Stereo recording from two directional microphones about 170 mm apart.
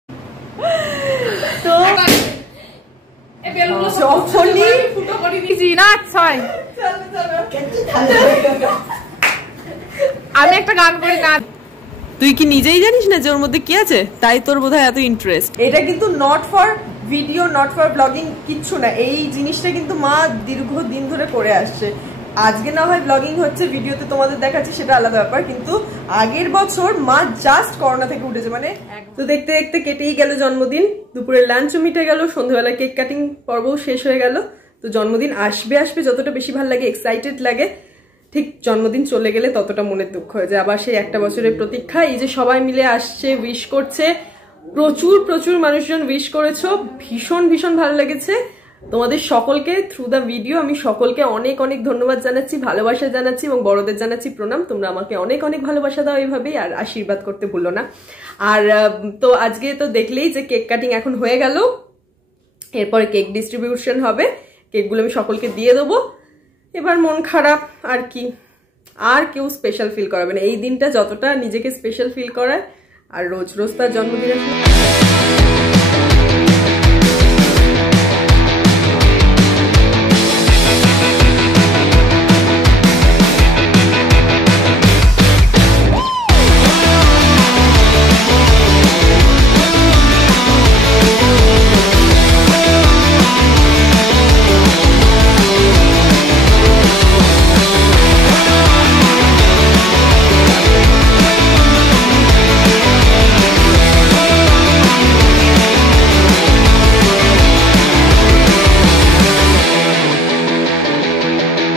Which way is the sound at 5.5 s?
10° left (ahead or behind).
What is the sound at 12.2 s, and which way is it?
A woman's voice, 10° left (ahead or behind).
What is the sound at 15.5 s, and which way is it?
A woman's voice, 15° right (ahead or behind).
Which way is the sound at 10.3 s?
5° right (ahead or behind).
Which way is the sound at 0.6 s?
15° right (ahead or behind).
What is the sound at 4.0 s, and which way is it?
A woman's voice, 15° right (ahead or behind).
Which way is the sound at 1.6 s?
15° right (ahead or behind).